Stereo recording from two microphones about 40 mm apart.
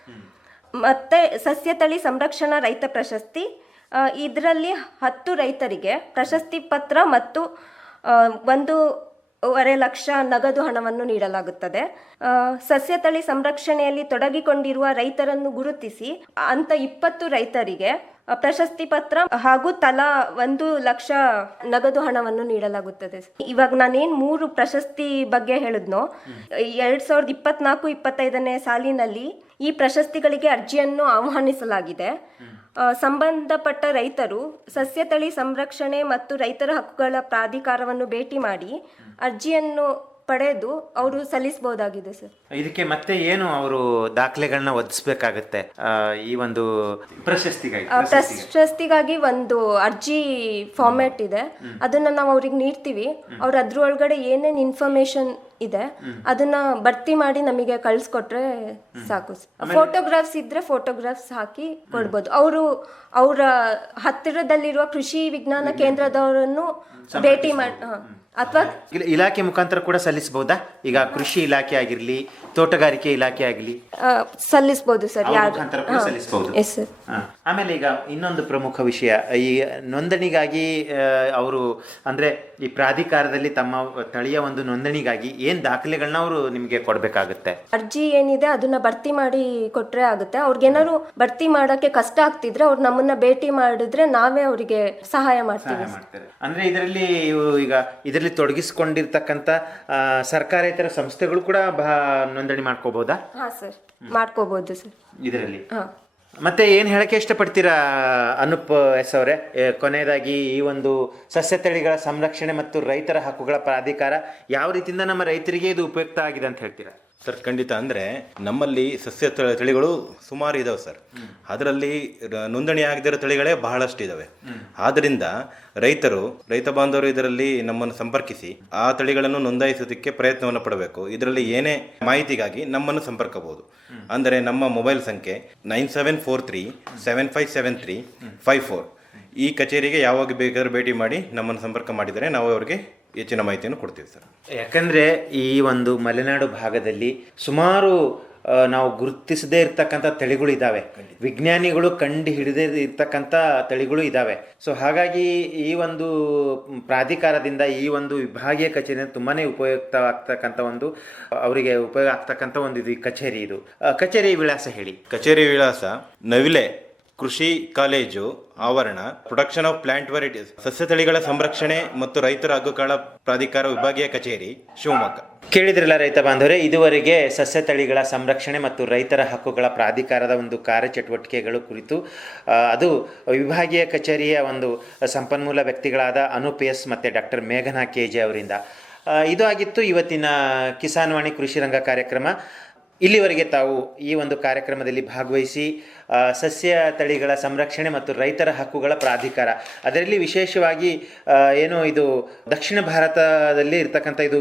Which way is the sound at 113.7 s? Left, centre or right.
Centre.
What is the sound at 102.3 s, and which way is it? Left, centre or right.
Speech, right.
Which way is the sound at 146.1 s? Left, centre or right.
Left.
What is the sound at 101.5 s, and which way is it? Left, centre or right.
Speech, centre.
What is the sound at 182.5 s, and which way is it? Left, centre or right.
Speech, centre.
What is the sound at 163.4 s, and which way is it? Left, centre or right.
Speech, left.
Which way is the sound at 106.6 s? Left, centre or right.
Right.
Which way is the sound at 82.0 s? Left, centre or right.
Right.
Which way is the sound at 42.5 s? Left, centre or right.
Right.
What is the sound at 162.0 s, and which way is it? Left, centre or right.
Speech, centre.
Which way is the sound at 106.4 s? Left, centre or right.
Right.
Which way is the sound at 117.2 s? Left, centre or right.
Left.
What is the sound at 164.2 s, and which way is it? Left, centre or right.
Speech, centre.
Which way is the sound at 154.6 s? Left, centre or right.
Left.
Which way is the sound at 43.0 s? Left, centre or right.
Right.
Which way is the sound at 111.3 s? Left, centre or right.
Centre.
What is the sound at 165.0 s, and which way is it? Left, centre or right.
A man's voice, centre.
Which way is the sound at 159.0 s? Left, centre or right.
Left.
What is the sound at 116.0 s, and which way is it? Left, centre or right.
A man's voice, right.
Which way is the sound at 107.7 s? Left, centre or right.
Right.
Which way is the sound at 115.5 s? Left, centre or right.
Right.